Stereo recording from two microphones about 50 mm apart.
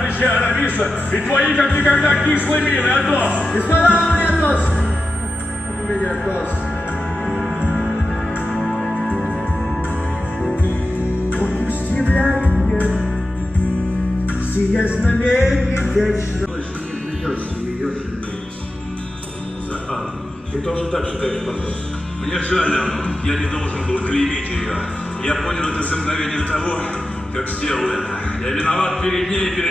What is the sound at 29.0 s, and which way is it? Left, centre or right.
Mantra, centre.